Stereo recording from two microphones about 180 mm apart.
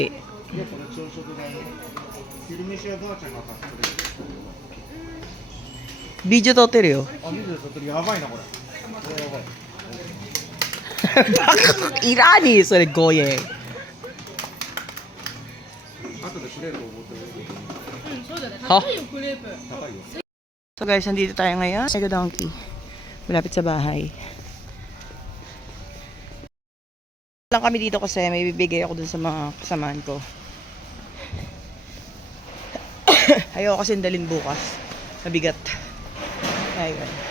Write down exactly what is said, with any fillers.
これ朝食代ね。昼飯はばあちゃんが買ってくれる。ビデオ撮ってるよ。あ、ビデオ撮ってる。やばいなこれ。これやばい。いらにそれごえん。後でクレープを持ってる。うん、そうだね。高いよクレープ。高いよ。So guys, nandito tayo ngayon sa Donkey. Malapit sa bahay. Lang kami dito kasi may bibigay ako dun sa mga kasamaan ko. Ayaw kasi dalhin bukas. Mabigat. Ayun.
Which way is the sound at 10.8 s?
20° left (ahead or behind).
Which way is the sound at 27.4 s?
15° left (ahead or behind).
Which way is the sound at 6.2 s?
10° left (ahead or behind).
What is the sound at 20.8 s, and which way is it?
A woman's voice, 10° left (ahead or behind).